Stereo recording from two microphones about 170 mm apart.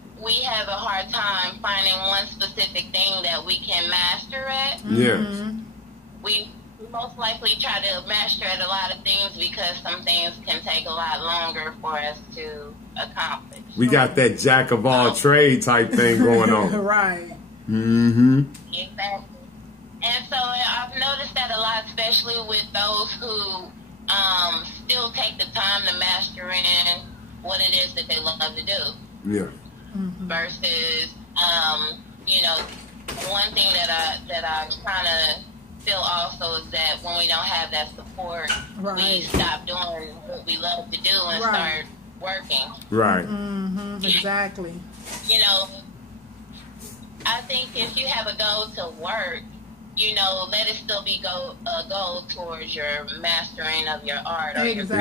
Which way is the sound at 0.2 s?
10° right (ahead or behind).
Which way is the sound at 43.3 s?
25° right (ahead or behind).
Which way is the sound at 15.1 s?
20° left (ahead or behind).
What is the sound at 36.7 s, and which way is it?
Speech, 10° right (ahead or behind).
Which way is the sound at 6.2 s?
10° right (ahead or behind).